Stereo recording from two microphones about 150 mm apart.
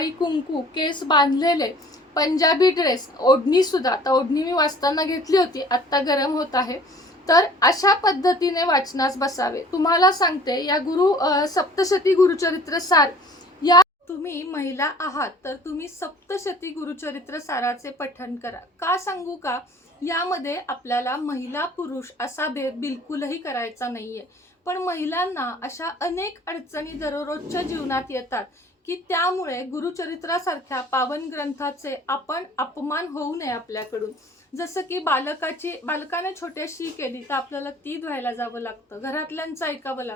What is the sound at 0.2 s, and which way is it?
A woman's voice, 30° left (ahead or behind).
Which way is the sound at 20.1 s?
20° left (ahead or behind).